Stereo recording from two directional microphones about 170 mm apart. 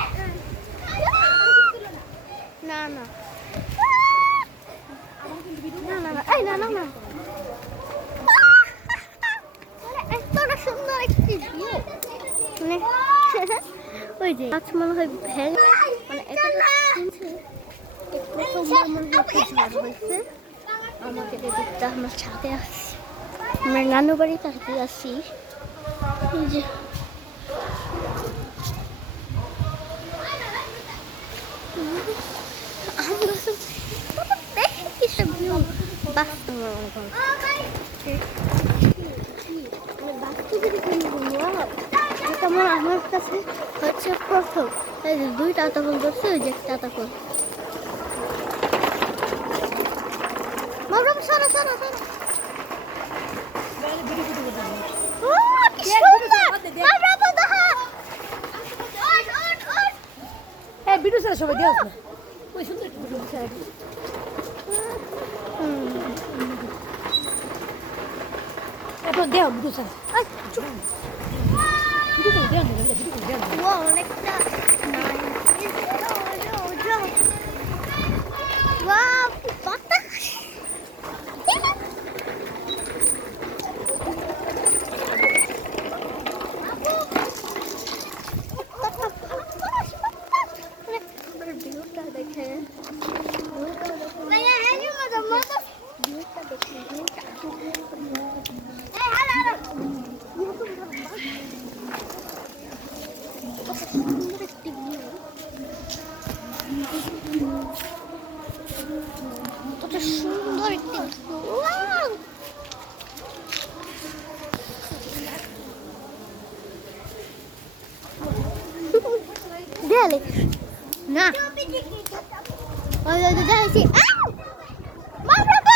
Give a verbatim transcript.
না না এই না না না এতটা সুন্দর একটি ভিউ মানে ওই যে আজ মনে হয় ভেঙে মানে এতটা শুনছে প্রথমবার মনে হয় ঝড় হয়েছে আমাদের এদিকটা আমরা ছাদে আসছি আমরা নানু বাড়িতে আর কি আসছি এই যে আমরা দেখি কিসব ভিউ বাস্তব বাস্তবের তেমন আমার কাছে হচ্ছে প্রথম এই যে দুইটা তখন করছে ওই যে একটা তখন সরা সরা সরা ভিডিও সারা সবাই দিয়ে আসবে ওই সুন্দর একটু ভিডিও সারা এখন দেও ভিডিও সারা ভিডিও দেও ভিডিও দেও ও অনেকটা নাইস ও ও ওয়াও বাতাস সুন্দর একটি দেয়ালে না ওই ওই যাইছি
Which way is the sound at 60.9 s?
10° left (ahead or behind).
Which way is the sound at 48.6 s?
10° right (ahead or behind).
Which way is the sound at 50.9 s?
25° right (ahead or behind).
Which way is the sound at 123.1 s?
20° right (ahead or behind).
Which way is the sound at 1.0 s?
25° right (ahead or behind).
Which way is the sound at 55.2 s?
10° right (ahead or behind).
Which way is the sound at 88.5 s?
10° left (ahead or behind).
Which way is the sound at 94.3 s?
85° right.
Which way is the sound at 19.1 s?
50° right (ahead or behind).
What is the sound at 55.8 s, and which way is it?
Speech, 10° right (ahead or behind).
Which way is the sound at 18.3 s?
30° right (ahead or behind).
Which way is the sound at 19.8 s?
20° right (ahead or behind).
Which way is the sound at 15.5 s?
50° right (ahead or behind).